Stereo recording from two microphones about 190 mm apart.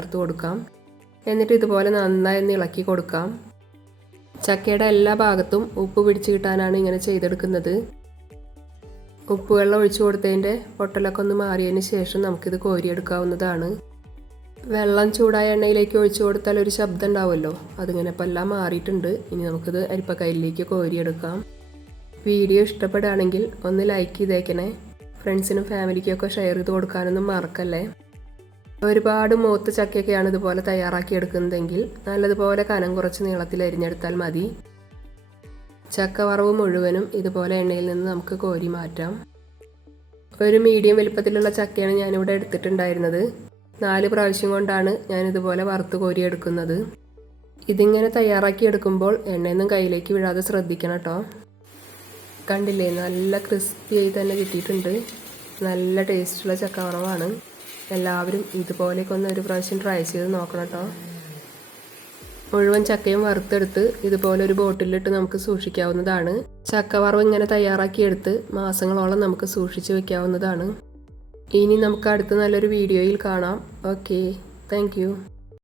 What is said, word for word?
ചേർത്ത് കൊടുക്കാം. എന്നിട്ട് ഇതുപോലെ നന്നായി ഒന്ന് ഇളക്കി കൊടുക്കാം. ചക്കയുടെ എല്ലാ ഭാഗത്തും ഉപ്പ് പിടിച്ച് കിട്ടാനാണ് ഇങ്ങനെ ചെയ്തെടുക്കുന്നത്. ഉപ്പ് വെള്ളം ഒഴിച്ചു കൊടുത്തതിൻ്റെ പൊട്ടലൊക്കെ ഒന്ന് മാറിയതിന് ശേഷം നമുക്കിത് കോരിയെടുക്കാവുന്നതാണ്. വെള്ളം ചൂടായ എണ്ണയിലേക്ക് ഒഴിച്ചു കൊടുത്താൽ ഒരു ശബ്ദം ഉണ്ടാവുമല്ലോ, അതിങ്ങനെ ഇപ്പം എല്ലാം മാറിയിട്ടുണ്ട്. ഇനി നമുക്കിത് അരിപ്പക്കയിലേക്ക് കോരിയെടുക്കാം. വീഡിയോ ഇഷ്ടപ്പെടുകയാണെങ്കിൽ ഒന്ന് ലൈക്ക് ചെയ്തേക്കണേ. ഫ്രണ്ട്സിനും ഫാമിലിക്കൊക്കെ ഷെയർ ചെയ്ത് കൊടുക്കാനൊന്നും മറക്കല്ലേ. ഒരുപാട് മൂത്ത ചക്കയൊക്കെയാണ് ഇതുപോലെ തയ്യാറാക്കിയെടുക്കുന്നതെങ്കിൽ നല്ലതുപോലെ കനം കുറച്ച് നീളത്തിൽ അരിഞ്ഞെടുത്താൽ മതി. ചക്ക വറവ് മുഴുവനും ഇതുപോലെ എണ്ണയിൽ നിന്ന് നമുക്ക് കോരി മാറ്റാം. ഒരു മീഡിയം വലിപ്പത്തിലുള്ള ചക്കയാണ് ഞാനിവിടെ എടുത്തിട്ടുണ്ടായിരുന്നത്. നാല് പ്രാവശ്യം കൊണ്ടാണ് ഞാനിതുപോലെ വറുത്ത് കോരിയെടുക്കുന്നത്. ഇതിങ്ങനെ തയ്യാറാക്കി എടുക്കുമ്പോൾ എണ്ണയൊന്നും കയ്യിലേക്ക് വീഴാതെ ശ്രദ്ധിക്കണം കേട്ടോ. കണ്ടില്ലേ, നല്ല ക്രിസ്പിയായി തന്നെ കിട്ടിയിട്ടുണ്ട്. നല്ല ടേസ്റ്റുള്ള ചക്ക വറവാണ്. എല്ലാവരും ഇതുപോലെയൊക്കെ ഒന്ന് ഒരു പ്രാവശ്യം ട്രൈ ചെയ്ത് നോക്കണം കേട്ടോ. മുഴുവൻ ചക്കയും വറുത്തെടുത്ത് ഇതുപോലെ ഒരു ബോട്ടിലിട്ട് നമുക്ക് സൂക്ഷിക്കാവുന്നതാണ്. ചക്ക വറവ് ഇങ്ങനെ തയ്യാറാക്കിയെടുത്ത് മാസങ്ങളോളം നമുക്ക് സൂക്ഷിച്ച് വെക്കാവുന്നതാണ്. ഇനി നമുക്ക് അടുത്ത നല്ലൊരു വീഡിയോയിൽ കാണാം. Okay, thank you.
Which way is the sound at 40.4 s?
15° right (ahead or behind).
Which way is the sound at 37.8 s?
20° right (ahead or behind).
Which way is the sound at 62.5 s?
20° right (ahead or behind).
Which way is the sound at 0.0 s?
20° right (ahead or behind).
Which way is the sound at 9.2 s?
20° right (ahead or behind).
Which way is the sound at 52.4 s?
20° right (ahead or behind).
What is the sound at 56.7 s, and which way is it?
Speech, 15° right (ahead or behind).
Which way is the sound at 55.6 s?
15° right (ahead or behind).